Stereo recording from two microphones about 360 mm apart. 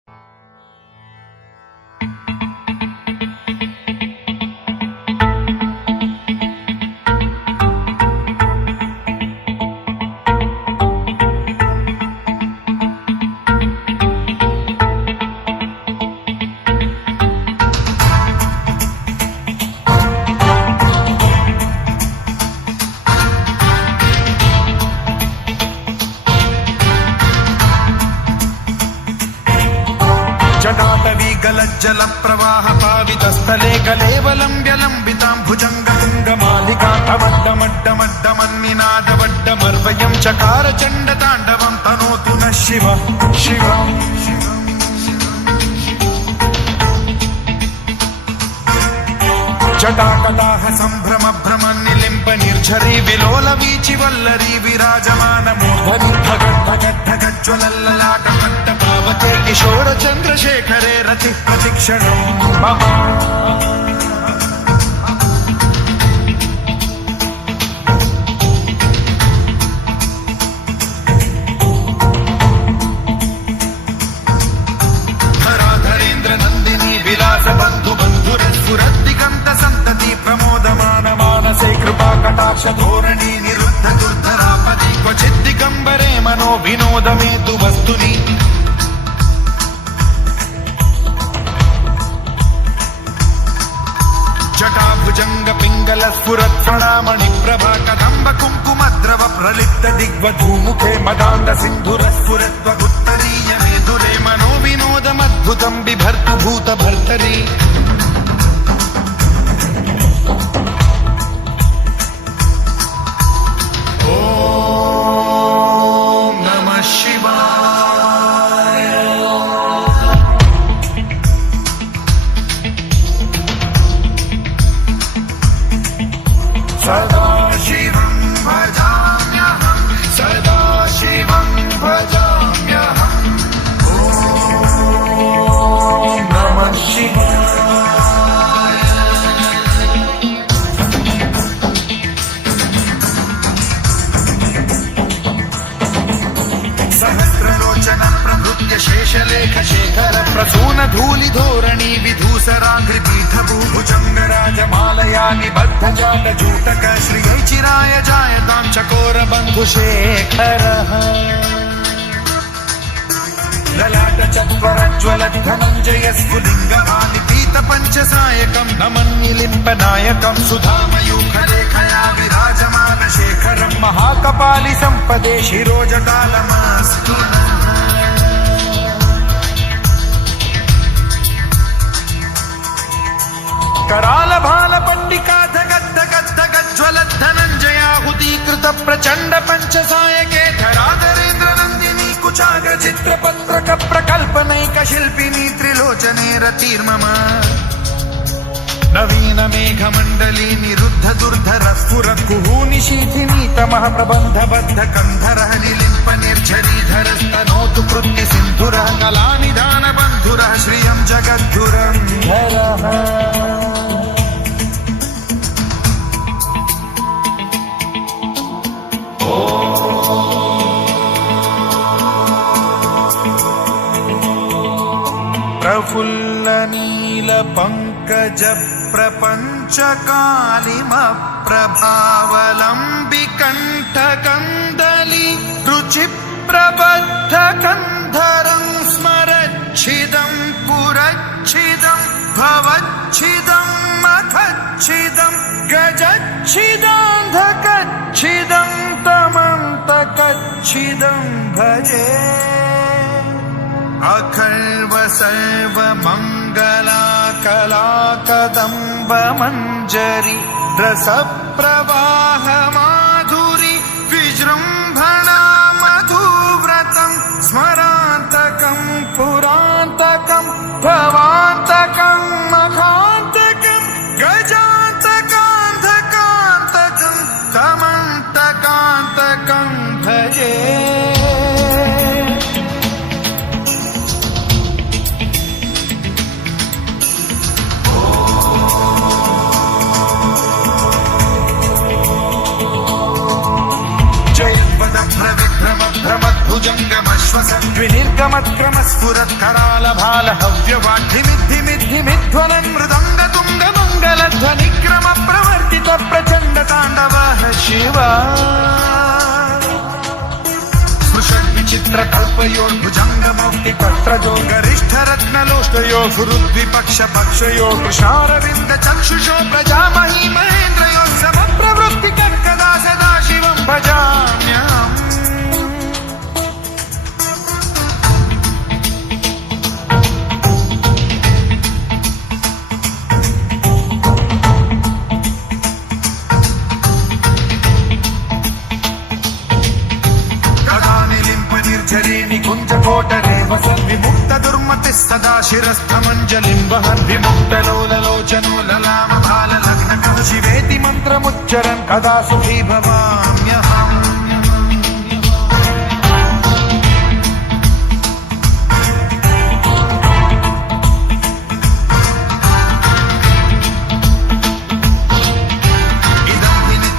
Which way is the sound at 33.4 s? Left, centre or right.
Centre.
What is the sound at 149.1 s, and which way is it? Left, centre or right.
Music, right.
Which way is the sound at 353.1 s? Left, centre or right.
Left.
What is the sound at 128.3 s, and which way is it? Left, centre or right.
Music, right.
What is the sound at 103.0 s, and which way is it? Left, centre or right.
Music, left.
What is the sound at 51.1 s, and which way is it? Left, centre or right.
Music, left.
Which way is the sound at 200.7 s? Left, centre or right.
Right.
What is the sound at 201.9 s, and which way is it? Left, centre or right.
Music, right.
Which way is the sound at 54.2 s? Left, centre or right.
Right.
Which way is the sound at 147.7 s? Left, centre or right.
Right.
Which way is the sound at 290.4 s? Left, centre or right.
Right.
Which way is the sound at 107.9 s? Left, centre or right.
Right.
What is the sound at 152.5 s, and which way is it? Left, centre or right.
Music, left.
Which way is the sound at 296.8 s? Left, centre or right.
Right.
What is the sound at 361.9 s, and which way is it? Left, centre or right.
Music, left.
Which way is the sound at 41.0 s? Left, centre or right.
Right.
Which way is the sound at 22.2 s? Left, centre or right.
Left.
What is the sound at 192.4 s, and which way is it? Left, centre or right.
Music, right.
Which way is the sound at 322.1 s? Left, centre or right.
Centre.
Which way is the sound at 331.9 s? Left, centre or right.
Right.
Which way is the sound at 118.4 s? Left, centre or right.
Right.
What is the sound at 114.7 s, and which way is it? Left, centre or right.
Mantra, centre.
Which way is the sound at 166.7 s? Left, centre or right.
Right.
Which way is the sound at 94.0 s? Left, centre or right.
Left.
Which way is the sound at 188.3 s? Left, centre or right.
Centre.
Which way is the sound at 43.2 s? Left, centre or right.
Centre.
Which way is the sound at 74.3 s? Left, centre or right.
Left.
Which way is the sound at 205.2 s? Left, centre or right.
Left.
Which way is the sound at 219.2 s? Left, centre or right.
Centre.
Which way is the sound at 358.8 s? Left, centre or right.
Right.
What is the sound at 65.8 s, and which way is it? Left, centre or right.
Music, left.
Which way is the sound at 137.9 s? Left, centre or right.
Right.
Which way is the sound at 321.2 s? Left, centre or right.
Right.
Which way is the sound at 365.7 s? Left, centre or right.
Right.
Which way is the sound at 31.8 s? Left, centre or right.
Left.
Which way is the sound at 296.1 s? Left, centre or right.
Centre.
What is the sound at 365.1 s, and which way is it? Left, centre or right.
Music, centre.